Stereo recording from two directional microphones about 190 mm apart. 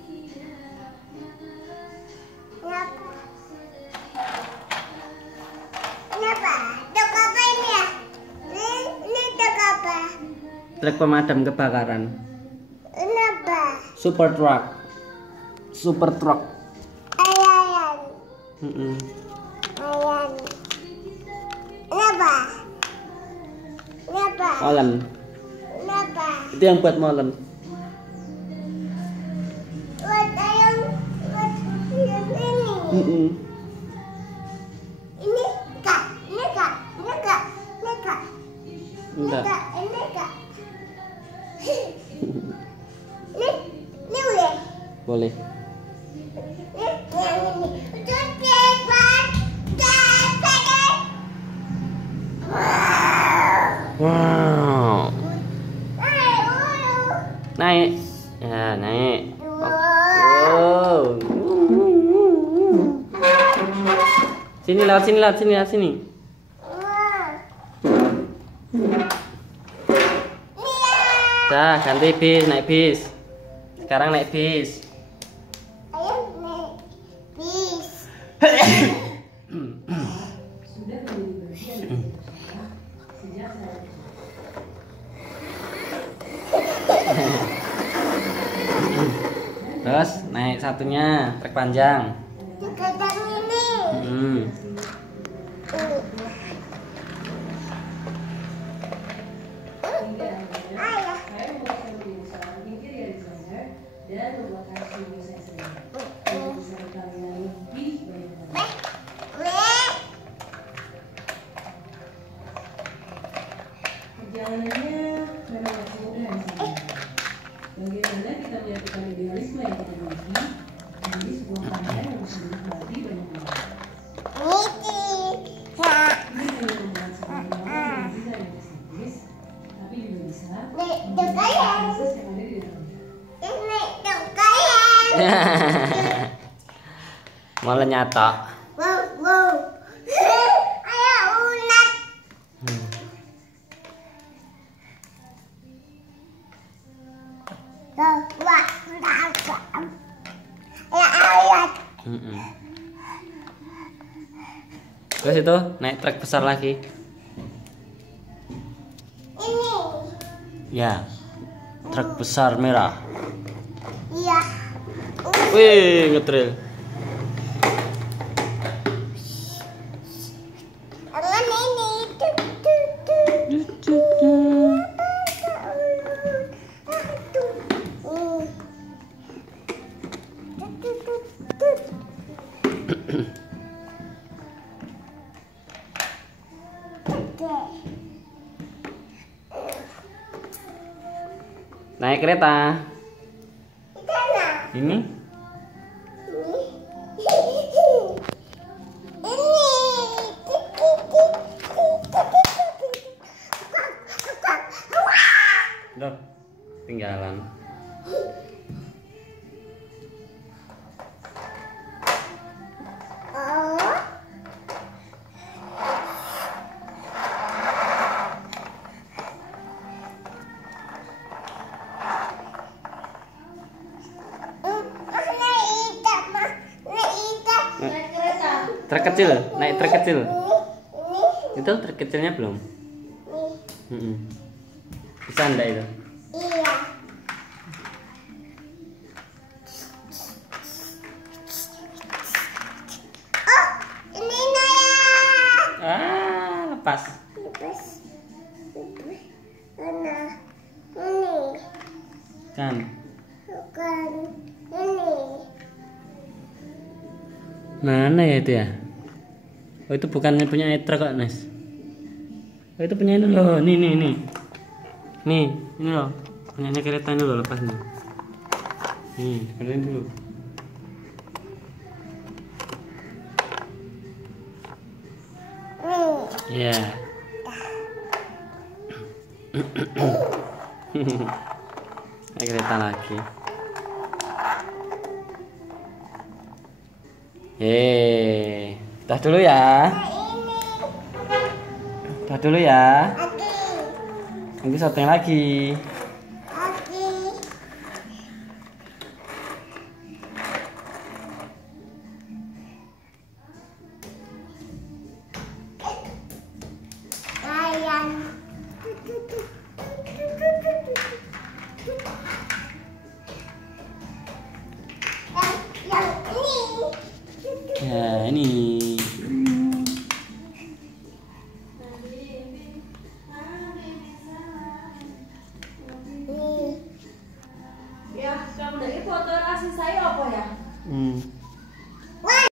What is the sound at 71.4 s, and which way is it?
Speech, 5° right (ahead or behind).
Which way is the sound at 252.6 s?
10° right (ahead or behind).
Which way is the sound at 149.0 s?
15° right (ahead or behind).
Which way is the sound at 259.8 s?
Centre (ahead or behind).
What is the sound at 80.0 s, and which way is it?
Music, 20° right (ahead or behind).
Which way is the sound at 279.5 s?
5° right (ahead or behind).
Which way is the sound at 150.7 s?
15° right (ahead or behind).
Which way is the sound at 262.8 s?
5° right (ahead or behind).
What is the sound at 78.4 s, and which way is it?
Cough, 10° left (ahead or behind).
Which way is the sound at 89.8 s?
Centre (ahead or behind).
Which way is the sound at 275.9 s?
5° left (ahead or behind).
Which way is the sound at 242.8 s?
Centre (ahead or behind).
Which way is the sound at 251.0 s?
Centre (ahead or behind).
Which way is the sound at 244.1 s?
Centre (ahead or behind).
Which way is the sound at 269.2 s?
Centre (ahead or behind).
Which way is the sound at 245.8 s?
10° right (ahead or behind).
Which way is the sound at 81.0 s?
5° right (ahead or behind).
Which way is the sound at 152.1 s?
5° left (ahead or behind).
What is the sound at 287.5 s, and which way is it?
A man's voice, 5° right (ahead or behind).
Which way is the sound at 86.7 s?
5° right (ahead or behind).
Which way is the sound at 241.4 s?
Centre (ahead or behind).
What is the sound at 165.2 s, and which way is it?
Speech, centre (ahead or behind).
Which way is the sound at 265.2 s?
Centre (ahead or behind).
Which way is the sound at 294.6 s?
5° right (ahead or behind).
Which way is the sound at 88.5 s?
Centre (ahead or behind).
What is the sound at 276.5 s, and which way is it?
Speech, 5° right (ahead or behind).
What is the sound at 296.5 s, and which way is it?
Babbling, 5° left (ahead or behind).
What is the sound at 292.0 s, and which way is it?
Speech, 10° right (ahead or behind).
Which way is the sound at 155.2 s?
10° left (ahead or behind).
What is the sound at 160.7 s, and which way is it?
Speech, 5° right (ahead or behind).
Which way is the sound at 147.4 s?
15° right (ahead or behind).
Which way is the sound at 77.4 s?
5° right (ahead or behind).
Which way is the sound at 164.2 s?
5° right (ahead or behind).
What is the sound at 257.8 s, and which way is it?
Speech, centre (ahead or behind).